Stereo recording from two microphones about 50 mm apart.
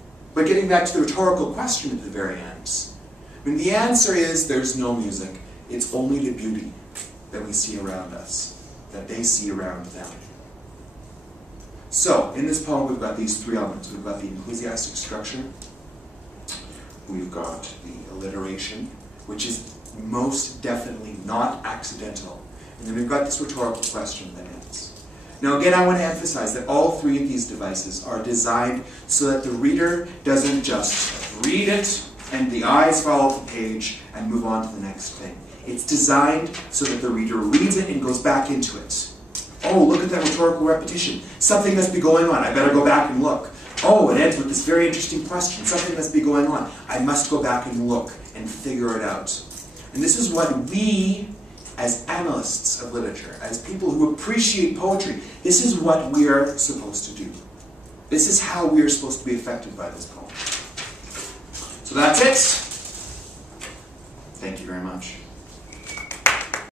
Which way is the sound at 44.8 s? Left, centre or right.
Centre.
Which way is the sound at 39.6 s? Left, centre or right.
Centre.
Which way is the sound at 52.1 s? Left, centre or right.
Centre.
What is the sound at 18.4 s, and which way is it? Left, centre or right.
A man's voice, centre.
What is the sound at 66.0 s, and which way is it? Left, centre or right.
Clapping, left.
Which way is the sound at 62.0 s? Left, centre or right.
Centre.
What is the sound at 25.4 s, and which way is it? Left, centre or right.
Speech, centre.